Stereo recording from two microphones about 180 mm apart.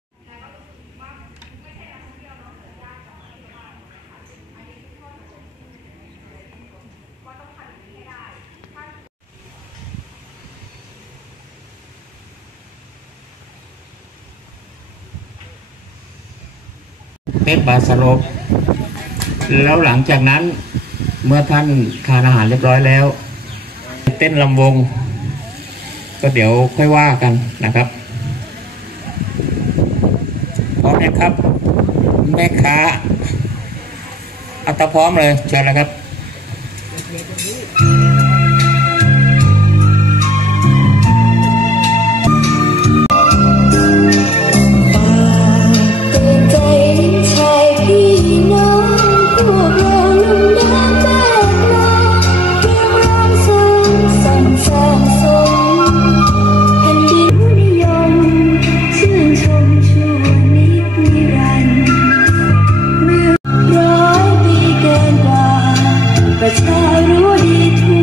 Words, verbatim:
เป็นบาสลบแล้วหลังจากนั้นเมื่อท่านทานอาหารเรียบร้อยแล้วเต้นลำวงก็เดี๋ยวค่อยว่ากันนะครับพร้อมนะครับแม่ค้าอัตพร้อมเลยเชิญเลยครับประชารู้ดี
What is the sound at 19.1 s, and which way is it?
Speech, 50° right (ahead or behind).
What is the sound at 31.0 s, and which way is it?
Speech, 55° right (ahead or behind).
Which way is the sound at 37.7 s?
50° right (ahead or behind).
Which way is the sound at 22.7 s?
50° right (ahead or behind).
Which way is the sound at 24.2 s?
50° right (ahead or behind).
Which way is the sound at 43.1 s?
40° left (ahead or behind).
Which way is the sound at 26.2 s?
50° right (ahead or behind).